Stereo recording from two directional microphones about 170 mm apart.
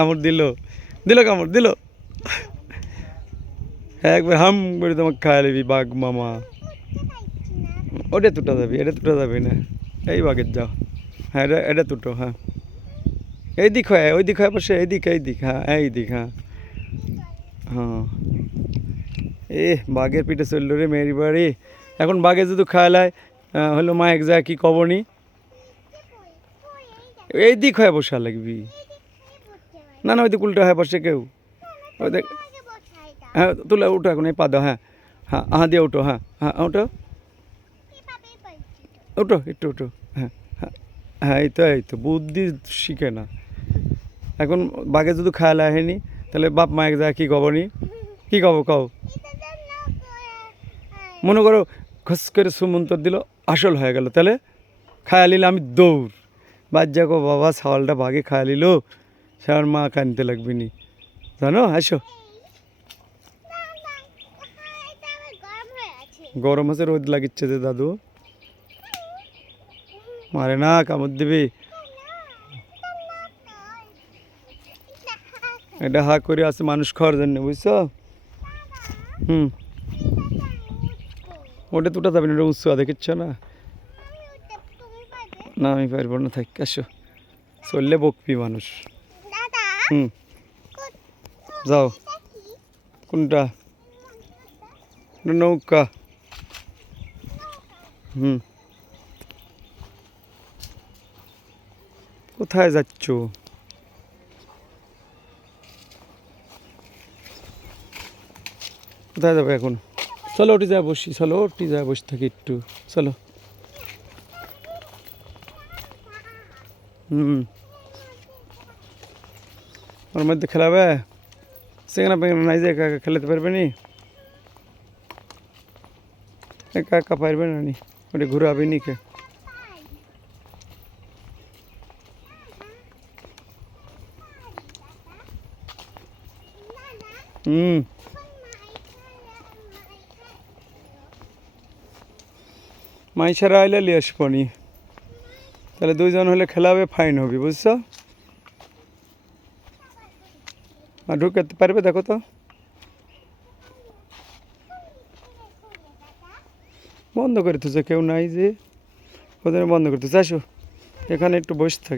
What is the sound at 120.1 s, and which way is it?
Speech, 15° right (ahead or behind).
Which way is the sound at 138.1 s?
10° left (ahead or behind).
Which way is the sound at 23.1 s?
10° right (ahead or behind).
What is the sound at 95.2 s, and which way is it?
Speech, 5° right (ahead or behind).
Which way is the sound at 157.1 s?
10° right (ahead or behind).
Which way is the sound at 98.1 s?
5° right (ahead or behind).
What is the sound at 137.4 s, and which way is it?
Speech, 10° right (ahead or behind).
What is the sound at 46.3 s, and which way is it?
Speech, 15° right (ahead or behind).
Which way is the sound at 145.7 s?
20° right (ahead or behind).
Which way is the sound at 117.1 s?
10° right (ahead or behind).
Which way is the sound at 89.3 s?
5° right (ahead or behind).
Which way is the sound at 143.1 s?
15° right (ahead or behind).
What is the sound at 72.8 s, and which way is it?
Child singing, 5° right (ahead or behind).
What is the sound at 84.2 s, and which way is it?
Children playing, centre (ahead or behind).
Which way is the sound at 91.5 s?
5° right (ahead or behind).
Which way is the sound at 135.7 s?
10° left (ahead or behind).